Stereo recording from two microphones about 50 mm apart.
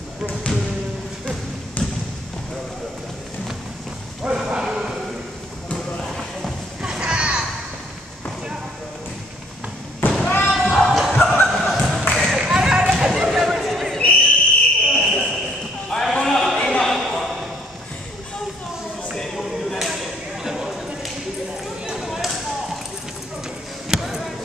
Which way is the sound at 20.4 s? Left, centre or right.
Centre.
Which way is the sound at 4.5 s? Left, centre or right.
Centre.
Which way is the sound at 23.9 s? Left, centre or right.
Centre.